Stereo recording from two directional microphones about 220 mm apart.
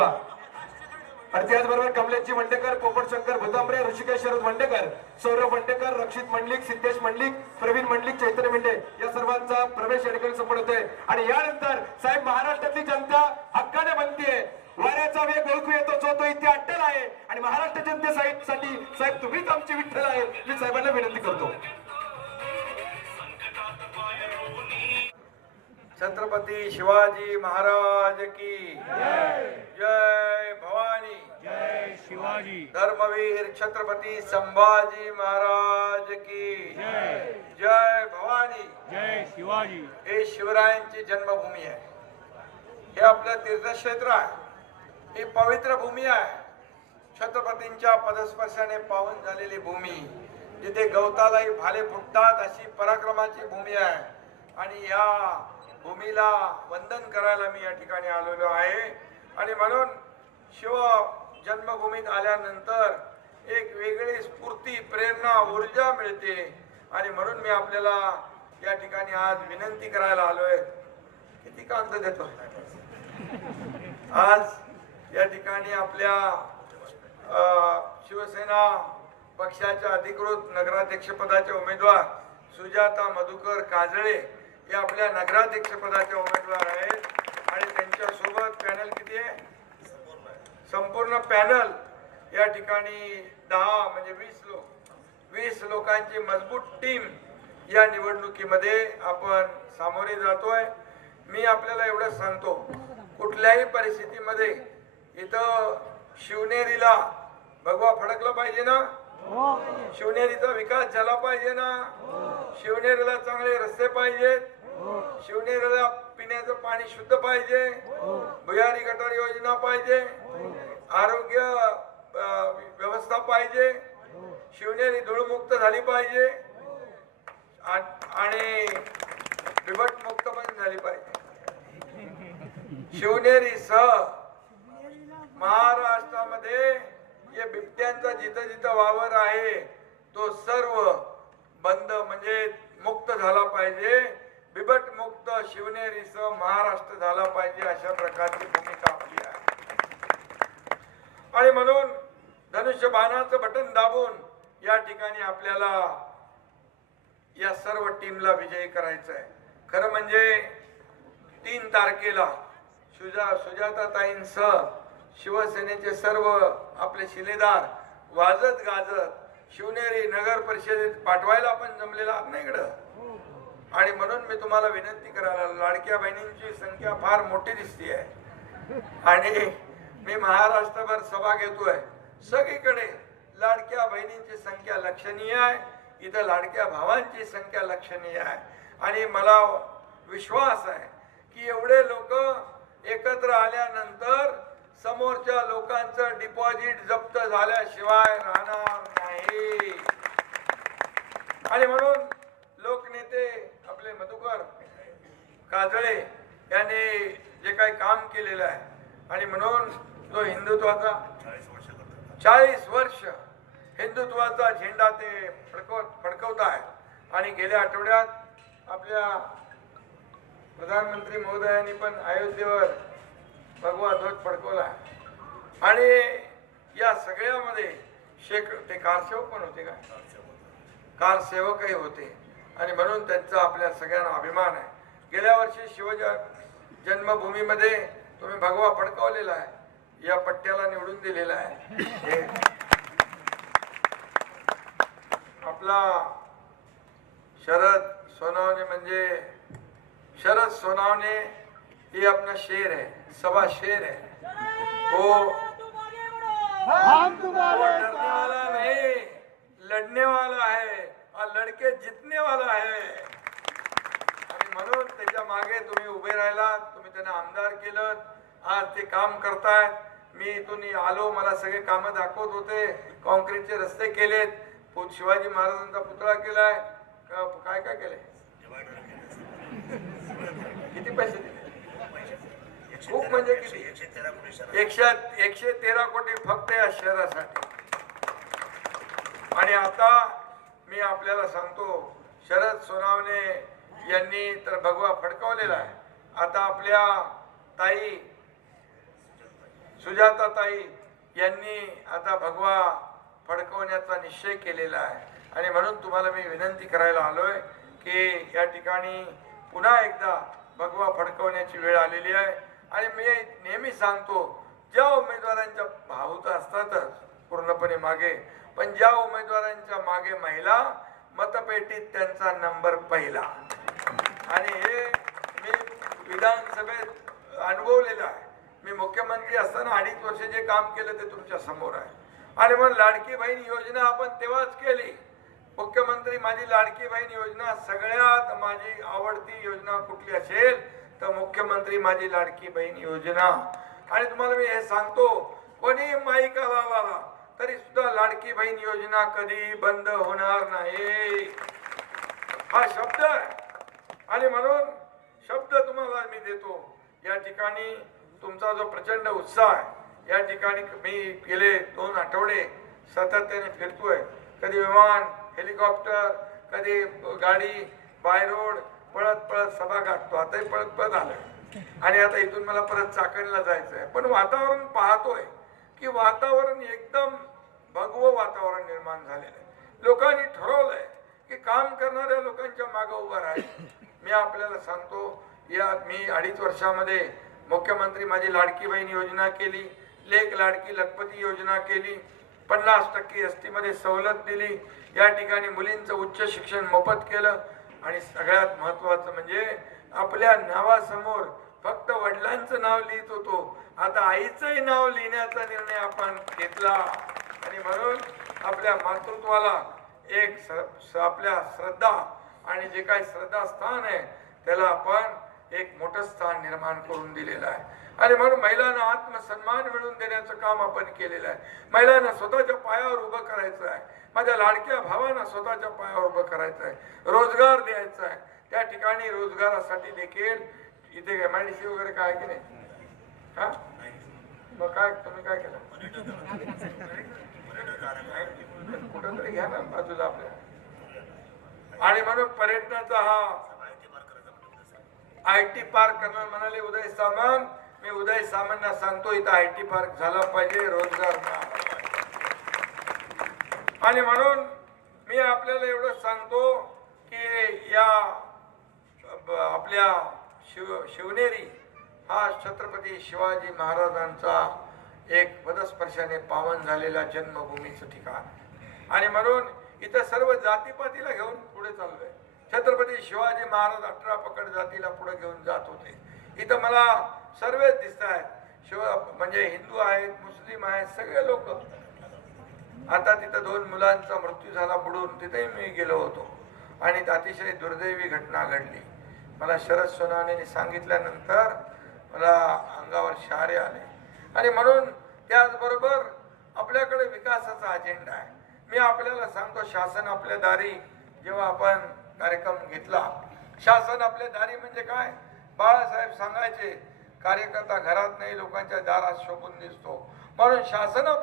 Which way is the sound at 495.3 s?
20° right (ahead or behind).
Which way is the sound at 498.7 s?
20° right (ahead or behind).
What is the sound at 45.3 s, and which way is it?
A man's voice, 20° right (ahead or behind).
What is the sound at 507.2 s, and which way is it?
A man's voice, 15° right (ahead or behind).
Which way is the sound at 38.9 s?
15° right (ahead or behind).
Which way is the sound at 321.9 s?
15° right (ahead or behind).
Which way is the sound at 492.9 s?
15° right (ahead or behind).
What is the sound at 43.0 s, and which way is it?
A man's voice, 20° right (ahead or behind).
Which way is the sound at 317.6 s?
15° right (ahead or behind).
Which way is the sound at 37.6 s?
15° right (ahead or behind).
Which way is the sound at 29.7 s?
10° right (ahead or behind).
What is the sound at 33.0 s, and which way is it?
Speech, 10° right (ahead or behind).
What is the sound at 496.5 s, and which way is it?
A man's voice, 15° right (ahead or behind).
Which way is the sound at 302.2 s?
15° right (ahead or behind).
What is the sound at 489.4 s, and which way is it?
A man's voice, 15° right (ahead or behind).